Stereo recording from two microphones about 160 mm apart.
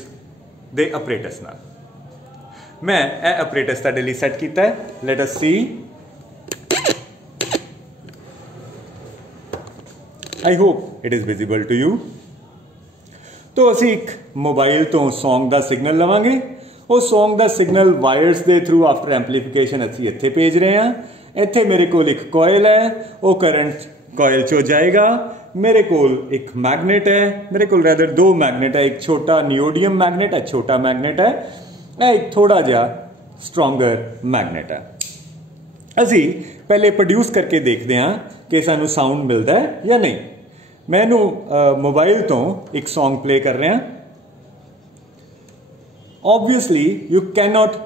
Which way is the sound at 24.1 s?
55° right (ahead or behind).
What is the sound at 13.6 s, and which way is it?
A man's voice, 45° right (ahead or behind).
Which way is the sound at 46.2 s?
40° right (ahead or behind).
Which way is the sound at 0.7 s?
Centre (ahead or behind).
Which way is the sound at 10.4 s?
45° right (ahead or behind).